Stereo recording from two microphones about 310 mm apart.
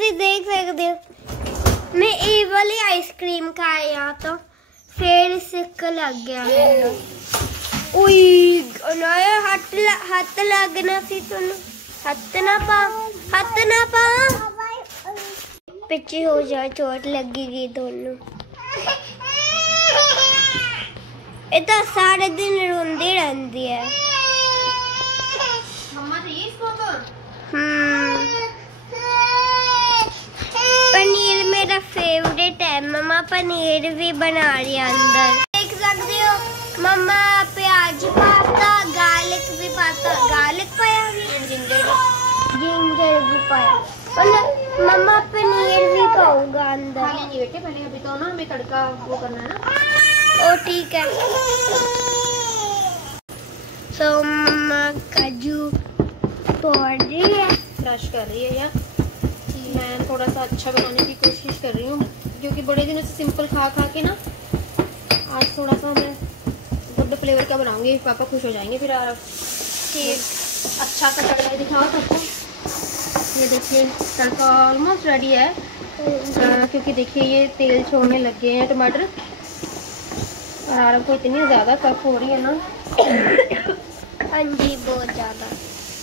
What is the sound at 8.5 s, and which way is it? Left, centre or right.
Speech, centre.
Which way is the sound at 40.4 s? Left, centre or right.
Centre.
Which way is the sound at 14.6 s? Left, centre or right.
Centre.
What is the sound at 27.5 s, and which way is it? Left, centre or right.
A child's voice, centre.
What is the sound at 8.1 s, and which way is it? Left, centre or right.
Speech, left.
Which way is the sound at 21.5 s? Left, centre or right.
Centre.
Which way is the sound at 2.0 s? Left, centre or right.
Centre.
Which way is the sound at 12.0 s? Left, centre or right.
Centre.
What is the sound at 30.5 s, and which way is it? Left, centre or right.
Child singing, centre.